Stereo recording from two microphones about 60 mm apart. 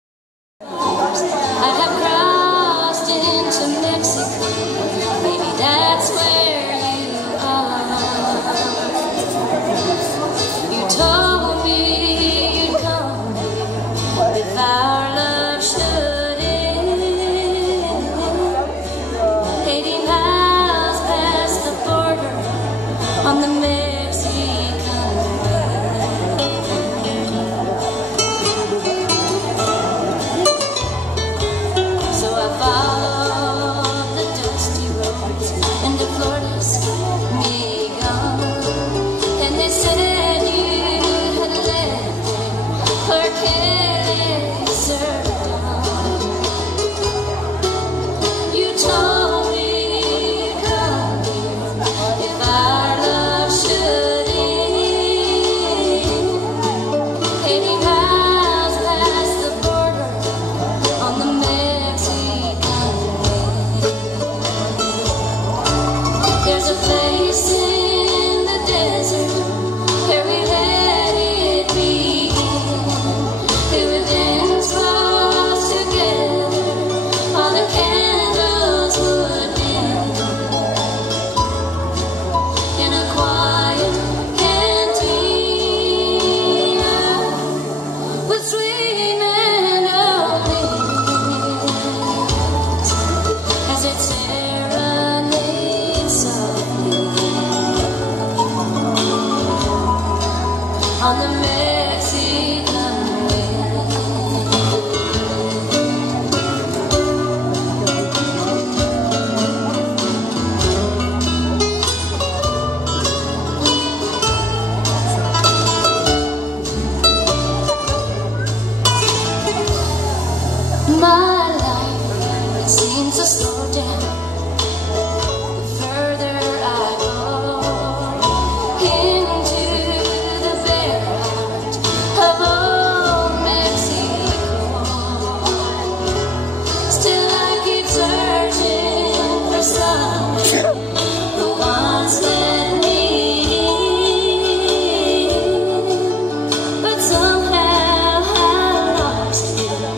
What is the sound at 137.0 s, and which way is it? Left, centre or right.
Music, right.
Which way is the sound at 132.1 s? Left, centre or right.
Right.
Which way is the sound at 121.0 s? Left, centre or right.
Right.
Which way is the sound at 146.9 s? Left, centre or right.
Right.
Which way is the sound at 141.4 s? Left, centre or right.
Right.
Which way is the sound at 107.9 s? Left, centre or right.
Right.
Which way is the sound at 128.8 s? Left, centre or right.
Right.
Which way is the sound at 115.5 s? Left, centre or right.
Right.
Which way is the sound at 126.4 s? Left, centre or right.
Right.